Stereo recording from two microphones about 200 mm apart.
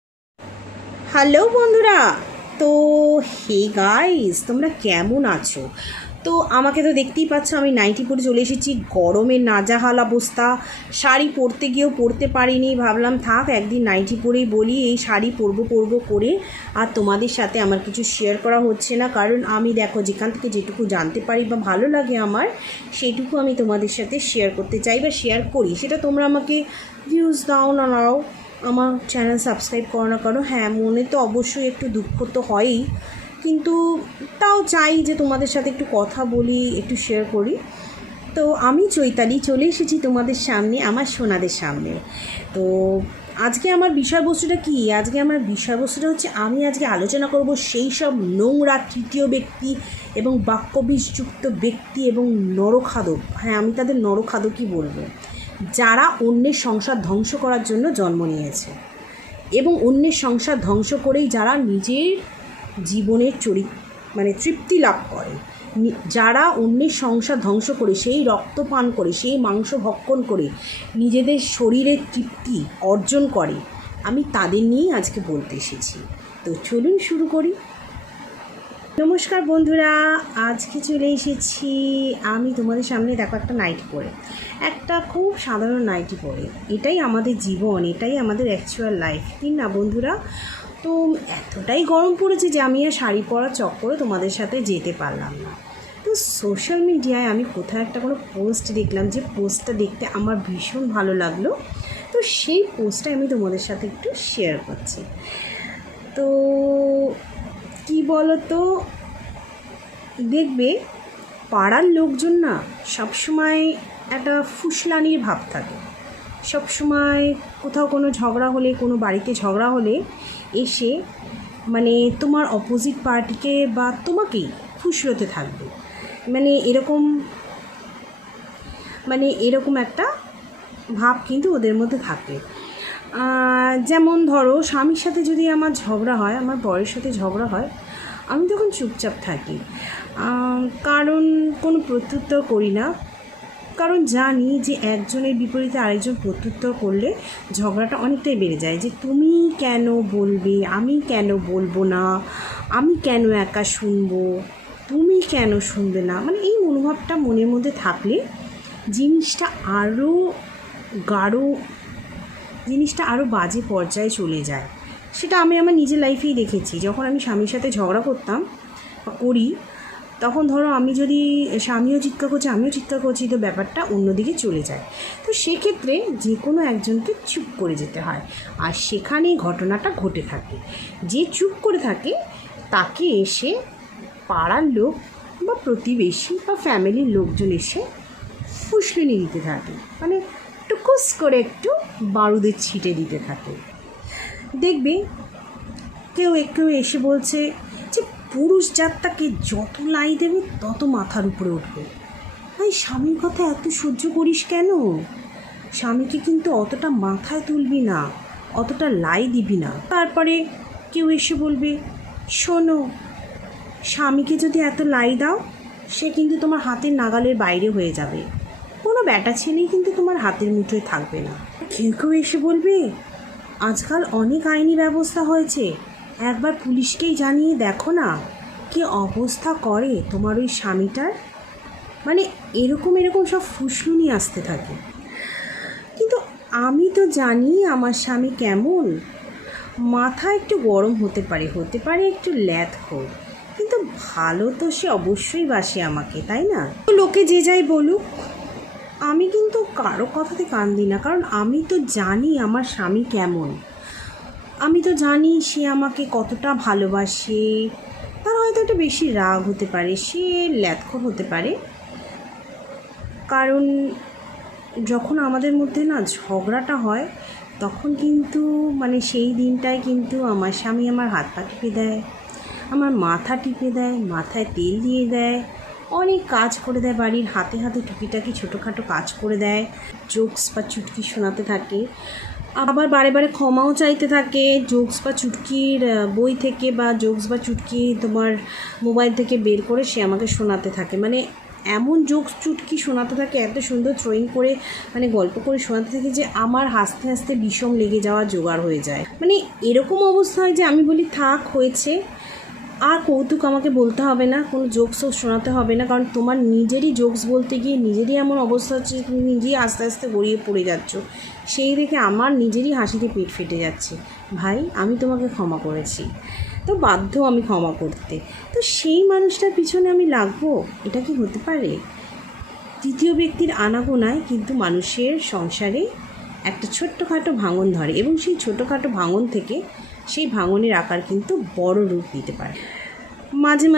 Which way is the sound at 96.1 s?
15° right (ahead or behind).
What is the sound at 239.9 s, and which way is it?
Speech, 15° right (ahead or behind).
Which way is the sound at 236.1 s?
10° right (ahead or behind).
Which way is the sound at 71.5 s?
15° right (ahead or behind).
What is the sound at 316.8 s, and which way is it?
A woman's voice, 15° right (ahead or behind).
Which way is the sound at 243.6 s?
15° right (ahead or behind).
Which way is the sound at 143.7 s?
15° right (ahead or behind).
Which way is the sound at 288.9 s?
15° right (ahead or behind).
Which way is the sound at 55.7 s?
15° right (ahead or behind).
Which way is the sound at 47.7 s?
15° right (ahead or behind).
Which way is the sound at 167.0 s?
10° right (ahead or behind).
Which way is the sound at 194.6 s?
15° right (ahead or behind).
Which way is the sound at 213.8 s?
15° right (ahead or behind).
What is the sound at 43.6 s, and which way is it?
A woman's voice, 15° right (ahead or behind).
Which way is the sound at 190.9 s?
15° right (ahead or behind).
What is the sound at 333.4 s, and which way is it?
A woman's voice, 15° right (ahead or behind).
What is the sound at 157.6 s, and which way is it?
A woman's voice, 15° right (ahead or behind).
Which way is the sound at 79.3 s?
15° right (ahead or behind).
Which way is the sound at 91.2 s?
15° right (ahead or behind).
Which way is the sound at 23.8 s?
15° right (ahead or behind).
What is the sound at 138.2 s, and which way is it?
Speech, 15° right (ahead or behind).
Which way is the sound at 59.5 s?
15° right (ahead or behind).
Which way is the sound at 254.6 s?
15° right (ahead or behind).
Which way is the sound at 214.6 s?
10° right (ahead or behind).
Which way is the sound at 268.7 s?
15° right (ahead or behind).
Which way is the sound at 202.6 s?
15° right (ahead or behind).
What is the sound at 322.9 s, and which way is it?
A woman's voice, 15° right (ahead or behind).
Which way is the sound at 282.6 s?
15° right (ahead or behind).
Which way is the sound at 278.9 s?
15° right (ahead or behind).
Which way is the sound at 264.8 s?
15° right (ahead or behind).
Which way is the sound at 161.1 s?
10° right (ahead or behind).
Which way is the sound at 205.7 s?
15° right (ahead or behind).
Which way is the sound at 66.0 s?
20° right (ahead or behind).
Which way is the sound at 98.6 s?
15° right (ahead or behind).